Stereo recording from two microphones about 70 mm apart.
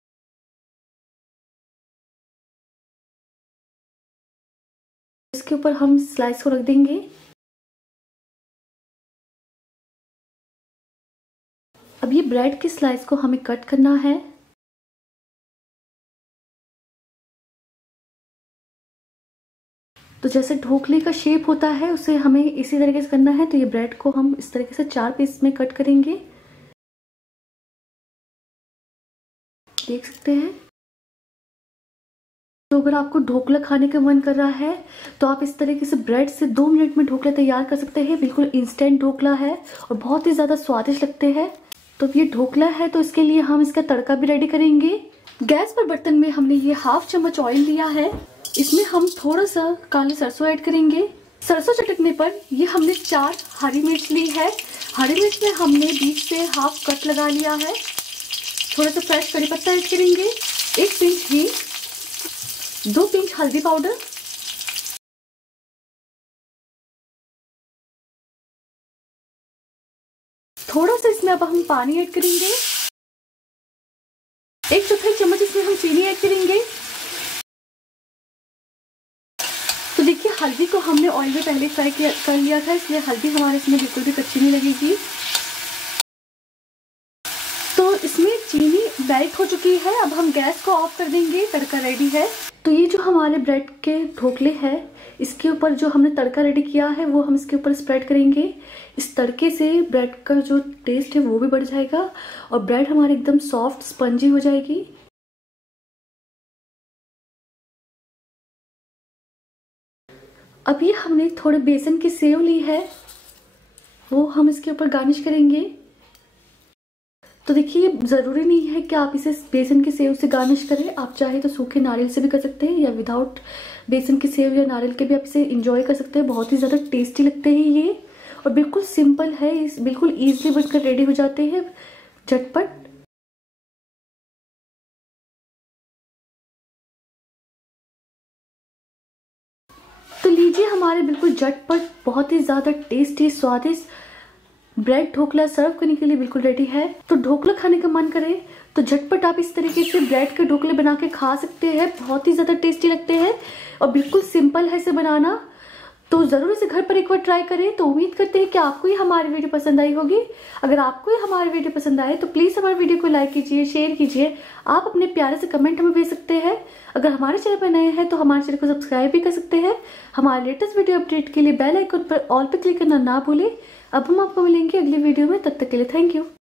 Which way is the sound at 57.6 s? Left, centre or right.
Centre.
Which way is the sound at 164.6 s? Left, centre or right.
Left.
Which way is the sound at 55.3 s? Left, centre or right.
Centre.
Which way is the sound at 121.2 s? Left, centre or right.
Left.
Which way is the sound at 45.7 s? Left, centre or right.
Left.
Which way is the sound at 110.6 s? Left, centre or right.
Left.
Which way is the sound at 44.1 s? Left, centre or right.
Left.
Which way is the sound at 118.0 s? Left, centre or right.
Left.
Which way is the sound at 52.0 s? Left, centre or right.
Left.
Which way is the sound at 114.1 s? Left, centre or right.
Left.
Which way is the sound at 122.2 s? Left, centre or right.
Left.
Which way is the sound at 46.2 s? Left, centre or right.
Left.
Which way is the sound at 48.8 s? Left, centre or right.
Left.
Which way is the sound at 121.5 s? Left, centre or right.
Left.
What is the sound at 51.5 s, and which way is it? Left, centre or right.
A woman's voice, left.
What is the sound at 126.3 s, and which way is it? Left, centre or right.
A woman's voice, left.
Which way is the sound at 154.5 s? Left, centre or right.
Left.